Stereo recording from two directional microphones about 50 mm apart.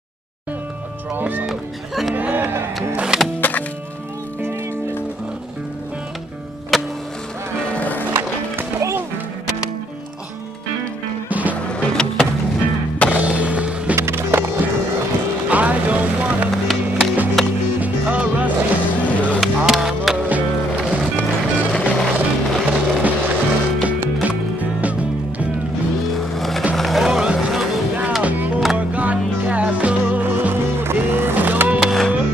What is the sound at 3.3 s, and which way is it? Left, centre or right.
Music, left.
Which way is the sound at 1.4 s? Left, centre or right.
Centre.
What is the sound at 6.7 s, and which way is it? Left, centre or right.
Music, centre.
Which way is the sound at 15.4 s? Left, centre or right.
Right.